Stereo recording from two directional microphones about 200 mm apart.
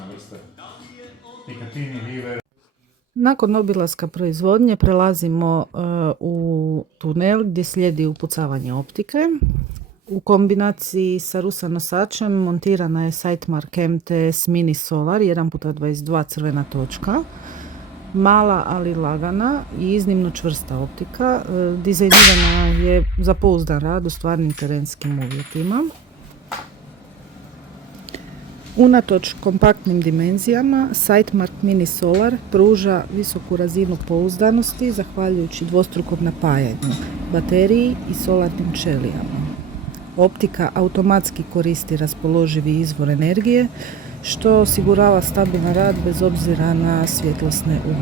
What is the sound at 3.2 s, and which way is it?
Speech, 40° right (ahead or behind).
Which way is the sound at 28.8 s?
45° right (ahead or behind).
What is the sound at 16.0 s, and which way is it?
Speech, 40° right (ahead or behind).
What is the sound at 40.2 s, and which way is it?
Speech, 45° right (ahead or behind).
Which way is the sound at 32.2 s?
45° right (ahead or behind).